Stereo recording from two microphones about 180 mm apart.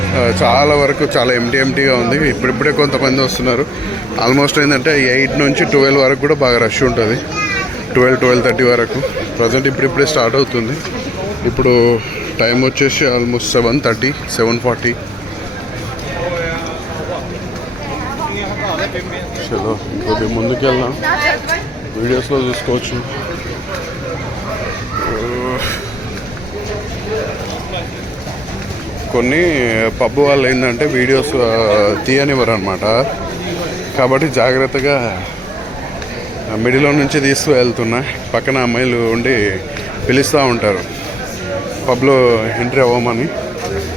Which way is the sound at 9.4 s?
35° left (ahead or behind).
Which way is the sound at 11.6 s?
50° left (ahead or behind).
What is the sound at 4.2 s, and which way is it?
Speech, 15° left (ahead or behind).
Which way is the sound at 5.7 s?
25° left (ahead or behind).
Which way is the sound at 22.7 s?
40° left (ahead or behind).